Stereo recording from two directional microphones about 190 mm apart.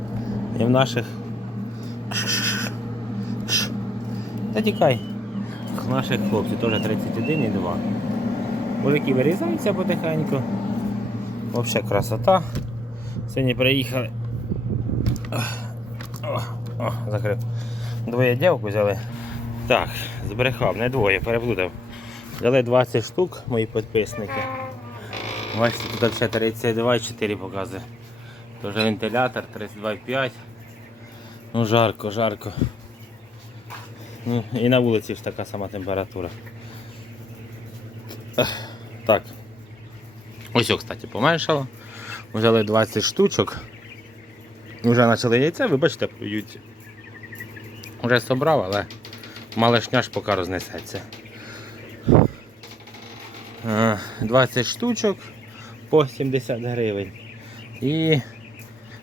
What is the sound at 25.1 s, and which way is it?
Sheep, 35° left (ahead or behind).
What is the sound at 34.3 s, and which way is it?
Speech, 30° left (ahead or behind).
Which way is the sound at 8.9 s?
15° right (ahead or behind).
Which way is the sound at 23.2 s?
20° left (ahead or behind).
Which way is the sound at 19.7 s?
10° right (ahead or behind).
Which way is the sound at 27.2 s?
5° right (ahead or behind).